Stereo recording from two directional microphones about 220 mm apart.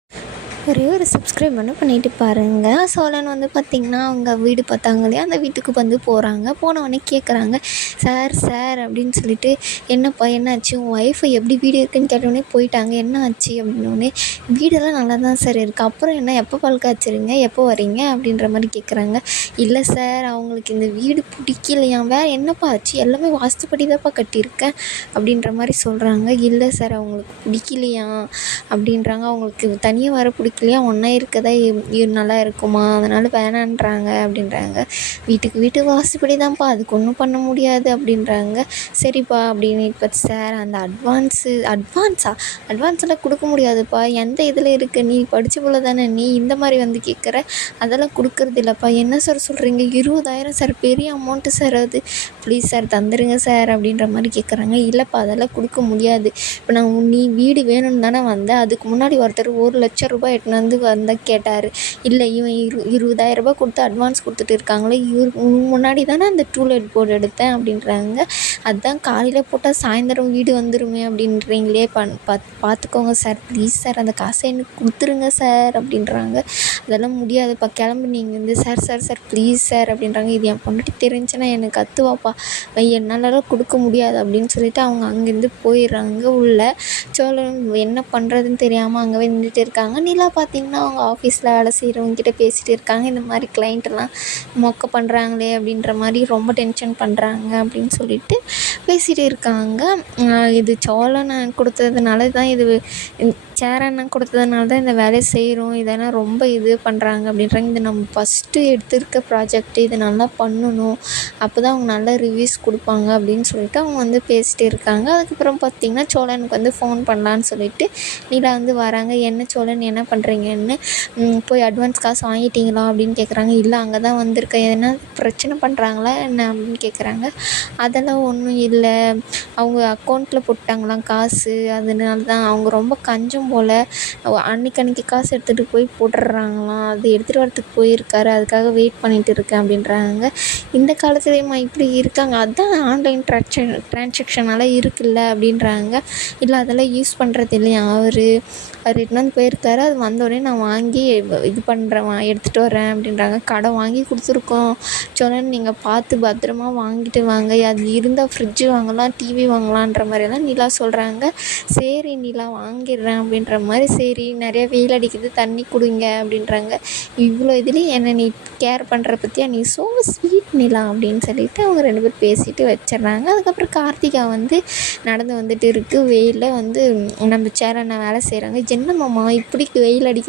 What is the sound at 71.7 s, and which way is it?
A woman's voice, 45° right (ahead or behind).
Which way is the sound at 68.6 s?
45° right (ahead or behind).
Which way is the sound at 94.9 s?
45° right (ahead or behind).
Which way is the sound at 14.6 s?
45° right (ahead or behind).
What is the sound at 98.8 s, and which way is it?
Speech, 45° right (ahead or behind).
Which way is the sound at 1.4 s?
50° right (ahead or behind).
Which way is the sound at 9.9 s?
45° right (ahead or behind).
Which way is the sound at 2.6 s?
45° right (ahead or behind).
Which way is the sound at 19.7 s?
45° right (ahead or behind).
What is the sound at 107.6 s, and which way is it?
Speech, 45° right (ahead or behind).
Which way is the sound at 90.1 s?
35° right (ahead or behind).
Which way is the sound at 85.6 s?
45° right (ahead or behind).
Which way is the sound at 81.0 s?
45° right (ahead or behind).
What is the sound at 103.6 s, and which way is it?
Speech, 50° right (ahead or behind).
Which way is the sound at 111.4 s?
40° right (ahead or behind).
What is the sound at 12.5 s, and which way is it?
Speech, 40° right (ahead or behind).